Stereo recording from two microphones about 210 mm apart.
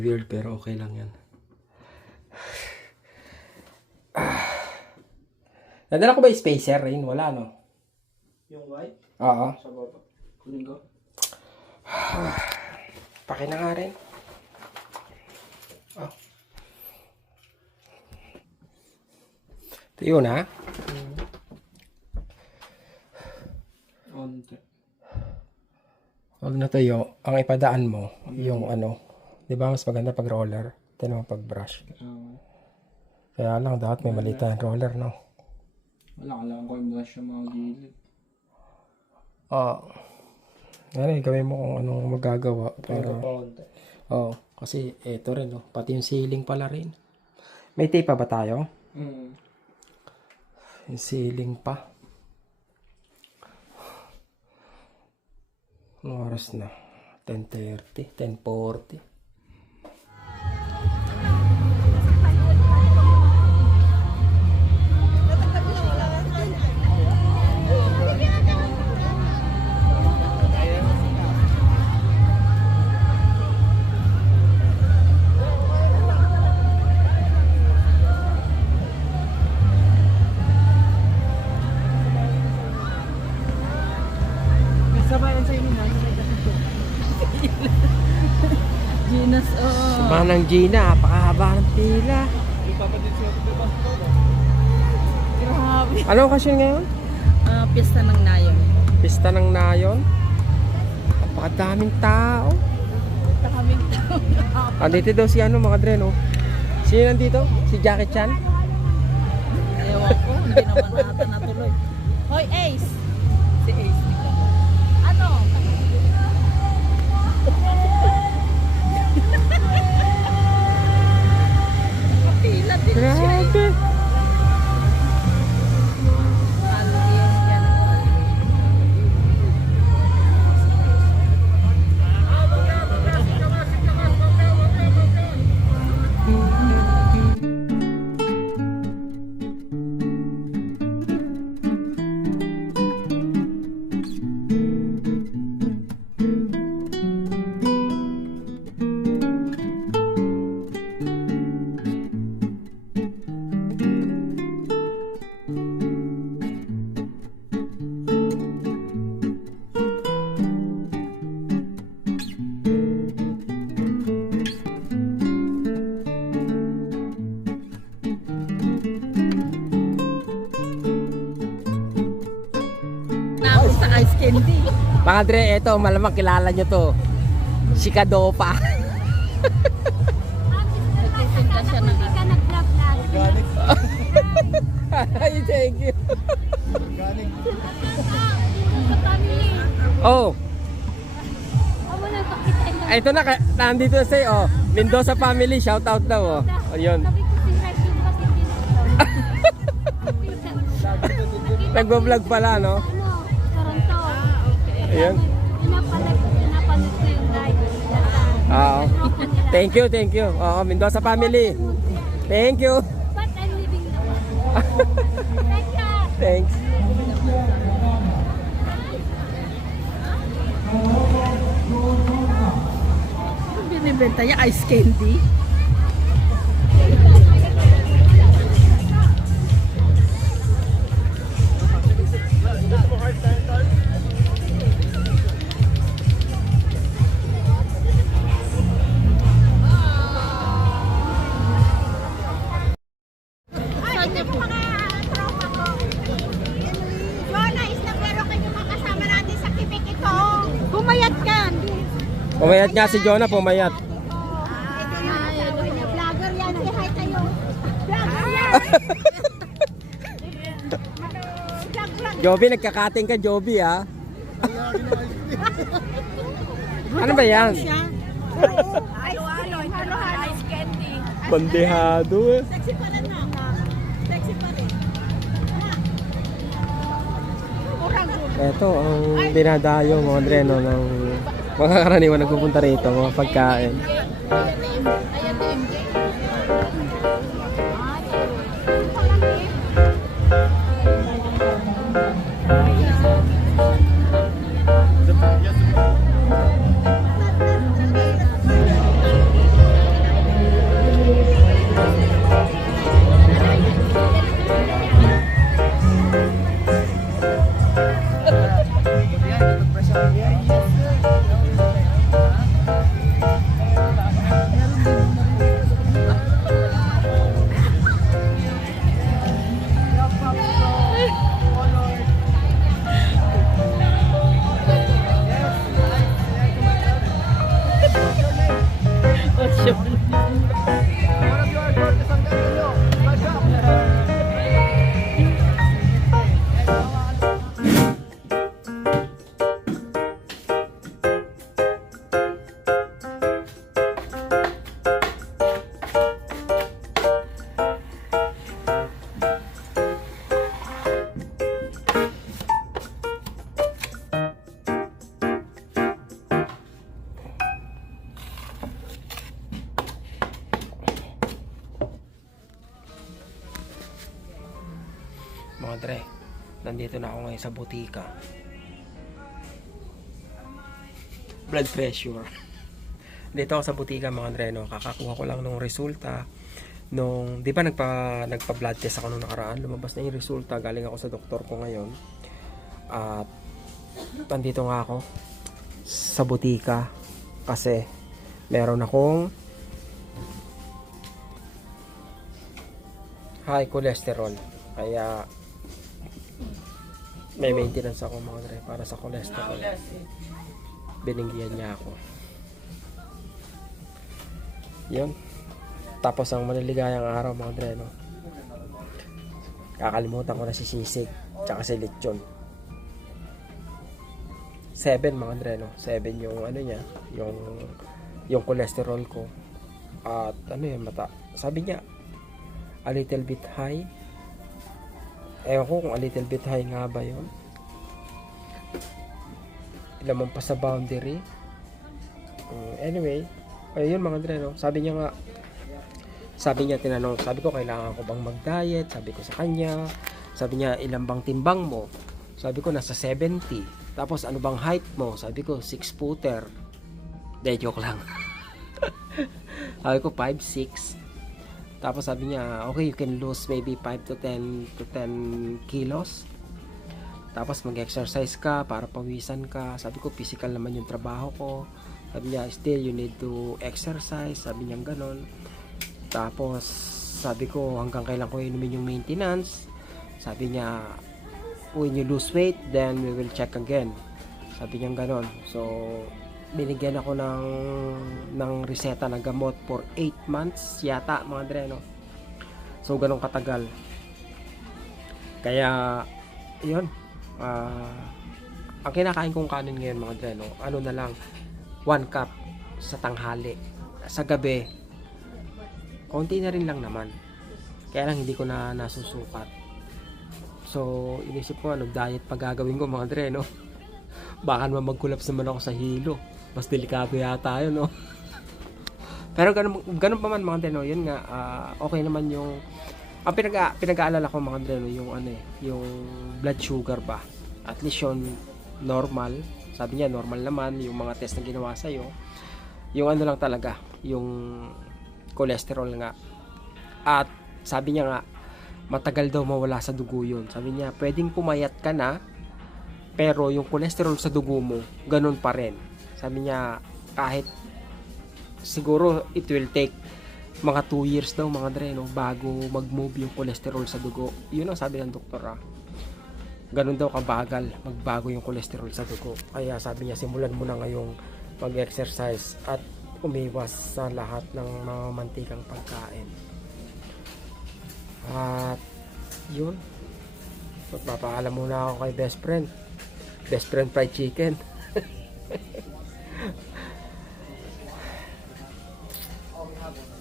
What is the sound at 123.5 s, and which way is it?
Music, 5° right (ahead or behind).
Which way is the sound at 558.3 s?
10° right (ahead or behind).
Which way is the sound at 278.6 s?
20° left (ahead or behind).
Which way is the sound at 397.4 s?
5° right (ahead or behind).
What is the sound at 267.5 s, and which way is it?
Speech, 30° left (ahead or behind).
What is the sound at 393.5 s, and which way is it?
Speech, 5° right (ahead or behind).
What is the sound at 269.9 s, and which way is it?
Vehicle, 10° left (ahead or behind).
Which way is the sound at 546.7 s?
5° right (ahead or behind).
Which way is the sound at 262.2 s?
10° left (ahead or behind).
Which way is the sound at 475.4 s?
5° right (ahead or behind).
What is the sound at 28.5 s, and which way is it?
A man's voice, 15° right (ahead or behind).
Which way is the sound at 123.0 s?
Centre (ahead or behind).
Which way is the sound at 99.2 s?
5° right (ahead or behind).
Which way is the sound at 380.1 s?
5° right (ahead or behind).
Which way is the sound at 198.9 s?
5° right (ahead or behind).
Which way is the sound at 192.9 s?
5° right (ahead or behind).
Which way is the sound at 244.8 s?
15° right (ahead or behind).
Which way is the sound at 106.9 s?
25° right (ahead or behind).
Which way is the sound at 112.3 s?
35° right (ahead or behind).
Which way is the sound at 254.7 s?
10° left (ahead or behind).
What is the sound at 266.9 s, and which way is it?
Speech, 10° left (ahead or behind).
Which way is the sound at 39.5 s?
10° right (ahead or behind).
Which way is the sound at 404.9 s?
5° right (ahead or behind).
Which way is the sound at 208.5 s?
10° right (ahead or behind).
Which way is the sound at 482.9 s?
10° right (ahead or behind).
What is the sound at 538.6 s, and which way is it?
Speech, centre (ahead or behind).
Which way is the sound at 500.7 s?
5° right (ahead or behind).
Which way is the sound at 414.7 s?
10° right (ahead or behind).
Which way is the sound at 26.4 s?
5° right (ahead or behind).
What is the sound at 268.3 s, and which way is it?
Speech, 5° left (ahead or behind).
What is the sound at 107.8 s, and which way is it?
Music, 15° right (ahead or behind).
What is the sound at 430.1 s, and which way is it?
Speech, 5° right (ahead or behind).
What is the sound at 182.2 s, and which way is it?
Music, centre (ahead or behind).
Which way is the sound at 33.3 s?
15° right (ahead or behind).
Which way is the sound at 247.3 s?
Centre (ahead or behind).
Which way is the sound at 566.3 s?
5° right (ahead or behind).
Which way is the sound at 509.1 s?
5° right (ahead or behind).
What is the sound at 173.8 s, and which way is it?
Music, 60° right (ahead or behind).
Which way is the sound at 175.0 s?
5° right (ahead or behind).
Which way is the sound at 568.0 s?
10° right (ahead or behind).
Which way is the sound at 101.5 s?
5° right (ahead or behind).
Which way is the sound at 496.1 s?
5° right (ahead or behind).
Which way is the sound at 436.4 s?
Centre (ahead or behind).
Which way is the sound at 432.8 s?
5° right (ahead or behind).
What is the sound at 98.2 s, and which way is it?
Speech, 55° right (ahead or behind).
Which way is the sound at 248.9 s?
Centre (ahead or behind).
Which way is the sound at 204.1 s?
25° left (ahead or behind).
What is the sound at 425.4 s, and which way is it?
Speech, 10° right (ahead or behind).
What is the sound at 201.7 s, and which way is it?
Speech, 10° right (ahead or behind).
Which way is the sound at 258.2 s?
5° right (ahead or behind).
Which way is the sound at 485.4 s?
5° right (ahead or behind).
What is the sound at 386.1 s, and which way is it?
Speech, 10° right (ahead or behind).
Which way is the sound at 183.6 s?
15° right (ahead or behind).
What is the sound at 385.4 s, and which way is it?
Music, centre (ahead or behind).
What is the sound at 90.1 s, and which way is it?
Speech, 5° right (ahead or behind).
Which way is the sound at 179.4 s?
Centre (ahead or behind).